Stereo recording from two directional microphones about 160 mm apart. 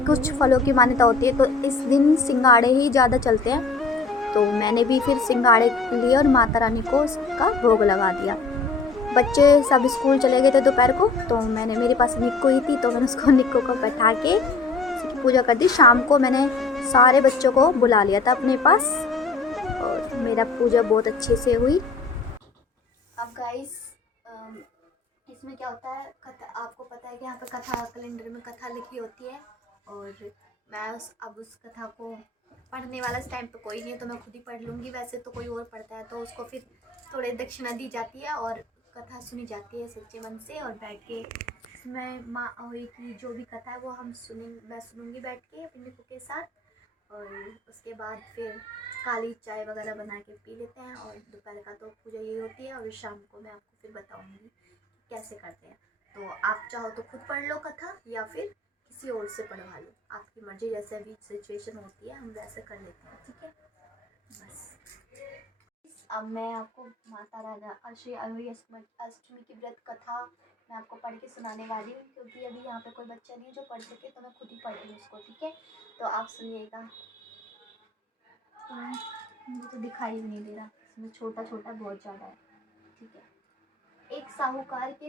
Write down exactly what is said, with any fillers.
कुछ फलों की मान्यता होती है, तो इस दिन सिंघाड़े ही ज़्यादा चलते हैं। तो मैंने भी फिर सिंघाड़े लिए और माता रानी को उसका भोग लगा दिया। बच्चे सब स्कूल चले गए थे दोपहर को, तो मैंने मेरे पास निक्को ही थी, तो मैंने उसको निक्को को बैठा के पूजा कर दी। शाम को मैंने सारे बच्चों को बुला लिया था अपने पास और मेरा पूजा बहुत अच्छे से हुई। अब गाइस इसमें क्या होता है, कथा आपको पता है कि यहाँ पर कथा कैलेंडर में कथा लिखी होती है और मैं उस अब उस कथा को पढ़ने वाला इस टाइम पे कोई नहीं है, तो मैं खुद ही पढ़ लूँगी। वैसे तो कोई और पढ़ता है तो उसको फिर थोड़ी दक्षिणा दी जाती है और कथा सुनी जाती है सच्चे मन से। और बैठ के इसमें माँ हुई की जो भी कथा है वो हम सुनेंगे, मैं सुनूँगी बैठ के अपने निक्को के साथ। और उसके बाद फिर काली चाय वगैरह बना के पी लेते हैं और दोपहर का तो पूजा यही होती है। और शाम को मैं आपको फिर बताऊँगी कैसे करते हैं। तो आप चाहो तो खुद पढ़ लो कथा या फिर किसी और से पढ़वा लो, आपकी मर्जी। जैसे भी सिचुएशन होती है हम वैसे कर लेते हैं, ठीक है। बस अब मैं आपको माता रानी श्री अष्टमी की व्रत कथा मैं आपको पढ़ के सुनाने वाली हूँ, क्योंकि अभी यहाँ पे कोई बच्चा नहीं है जो पढ़ सके, तो मैं खुद ही पढ़ रही हूँ उसको, ठीक है। तो आप सुनिएगा। मुझे तो दिखाई भी नहीं दे रहा, इसमें छोटा छोटा बहुत ज़्यादा है, ठीक है। एक साहूकार के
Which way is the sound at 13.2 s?
25° left (ahead or behind).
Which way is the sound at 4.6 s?
25° left (ahead or behind).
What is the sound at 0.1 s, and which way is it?
A woman's voice, 20° left (ahead or behind).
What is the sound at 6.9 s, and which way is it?
Speech, centre (ahead or behind).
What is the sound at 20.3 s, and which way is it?
A woman's voice, 20° left (ahead or behind).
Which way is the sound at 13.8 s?
25° left (ahead or behind).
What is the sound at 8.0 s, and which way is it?
A woman's voice, 20° left (ahead or behind).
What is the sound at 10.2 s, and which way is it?
A woman's voice, 25° left (ahead or behind).